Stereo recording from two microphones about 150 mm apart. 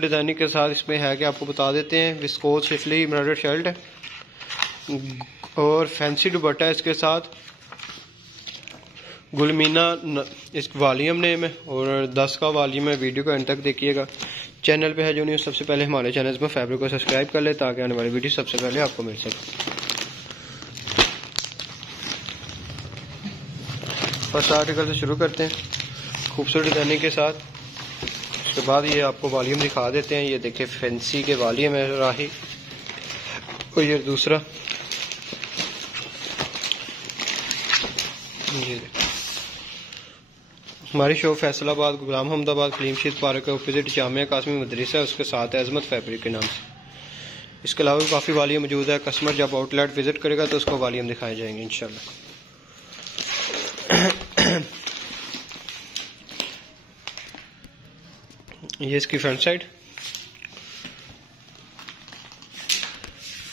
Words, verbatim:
Designing के साथ इसमें है कि आपको बता देते हैं, विस्कोस इटली एम्ब्रॉयडर्ड शर्ट है और फैंसी दुपट्टा है इसके साथ। गुलमीना इस वॉल्यूम नेम है और दस का वॉल्यूम है। वीडियो को एंड तक देखिएगा। चैनल पे है जो न्यूज़ सबसे पहले हमारे चैनल में फैब्रिक को सब्सक्राइब कर ले ताकि आने वाली वीडियो सबसे पहले आपको मिल सके। फर्स्ट आर्टिकल से शुरू करते हैं खूबसूरत डिजाइनिंग के साथ। उसके बाद ये आपको वॉल्यूम दिखा देते हैं। ये देखिए फैंसी के वॉल्यूम है राही और ये दूसरा ये हमारी शॉप फैसलाबाद गुलाम अहमदाबाद खलीम शीत पार्क के ऑपोजिट जामिया कासमी मदरसा है, उसके साथ है अजमत फैब्रिक के नाम से। इसके अलावा भी काफ़ी वॉल्यूम मौजूद है। कस्टमर जब आउटलेट विजिट करेगा तो उसको वॉल्यूम दिखाए जाएंगे इंशाल्लाह। ये इसकी फ्रंट साइड,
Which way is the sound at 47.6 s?
Centre (ahead or behind).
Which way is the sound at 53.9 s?
15° left (ahead or behind).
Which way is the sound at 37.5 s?
75° left (ahead or behind).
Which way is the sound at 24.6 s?
10° left (ahead or behind).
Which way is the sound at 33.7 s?
10° left (ahead or behind).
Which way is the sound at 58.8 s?
Centre (ahead or behind).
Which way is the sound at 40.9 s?
5° left (ahead or behind).